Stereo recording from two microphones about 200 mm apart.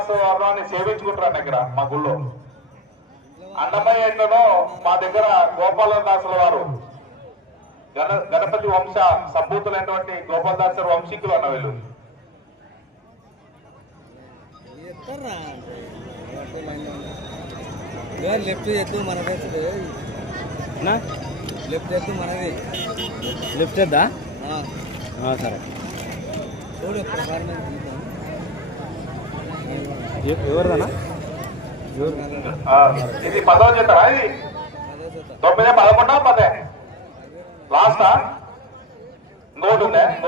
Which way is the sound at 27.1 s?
50° right (ahead or behind).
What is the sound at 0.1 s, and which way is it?
A man's voice, 30° right (ahead or behind).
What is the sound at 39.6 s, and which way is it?
A man's voice, 30° right (ahead or behind).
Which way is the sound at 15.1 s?
35° right (ahead or behind).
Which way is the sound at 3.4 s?
30° right (ahead or behind).